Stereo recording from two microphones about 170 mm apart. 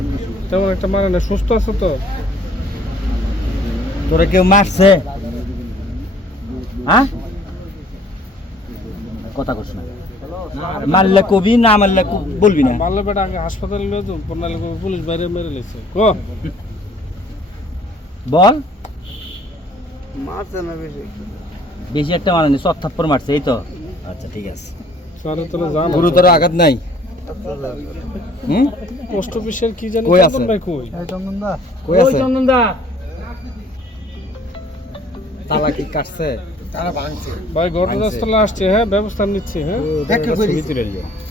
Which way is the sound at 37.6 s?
45° left (ahead or behind).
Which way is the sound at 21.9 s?
30° left (ahead or behind).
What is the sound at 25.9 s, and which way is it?
A man's voice, 55° left (ahead or behind).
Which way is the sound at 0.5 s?
40° left (ahead or behind).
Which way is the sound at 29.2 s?
50° left (ahead or behind).